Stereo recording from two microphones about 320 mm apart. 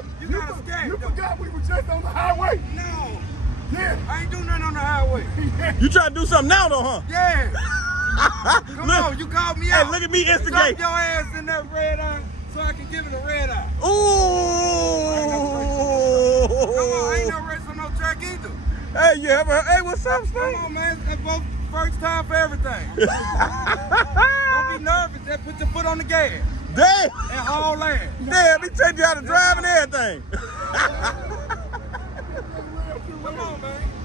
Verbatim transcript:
You, you got scared. You though. forgot we were just on the highway? No. Yeah. I ain't doing nothing on the highway. Yeah. You trying to do something now though, huh? Yeah. Come look, on, you called me out. Hey, look at me instigate. Drop your ass in that red eye so I can give it a red eye. Ooh. Come on, I ain't no race on no track either. Hey, you ever, hey, what's up, Snake? Come on, man. That's both first time for everything. Don't be nervous. Just put your foot on the gas. Damn. And haul ass. Damn, he tell you how to drive and everything.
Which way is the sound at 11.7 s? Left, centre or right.
Left.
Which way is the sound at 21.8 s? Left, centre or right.
Centre.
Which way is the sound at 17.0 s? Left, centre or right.
Centre.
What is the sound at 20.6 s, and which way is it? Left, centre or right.
Speech, left.